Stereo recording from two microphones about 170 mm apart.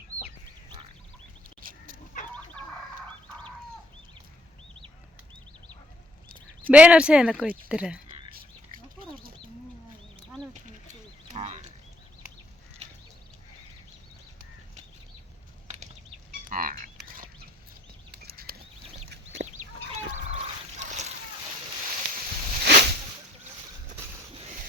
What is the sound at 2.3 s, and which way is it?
Chicken, 5° left (ahead or behind).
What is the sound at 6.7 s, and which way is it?
Speech, 5° right (ahead or behind).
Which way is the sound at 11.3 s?
45° right (ahead or behind).